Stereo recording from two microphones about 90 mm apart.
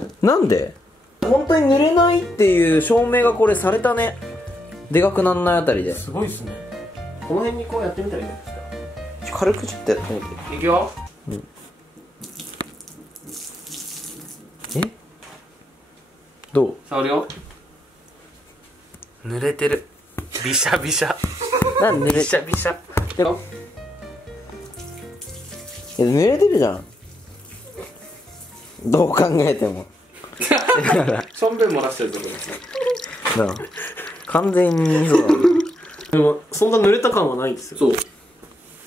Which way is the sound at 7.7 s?
Centre (ahead or behind).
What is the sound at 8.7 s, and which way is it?
Music, centre (ahead or behind).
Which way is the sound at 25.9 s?
40° left (ahead or behind).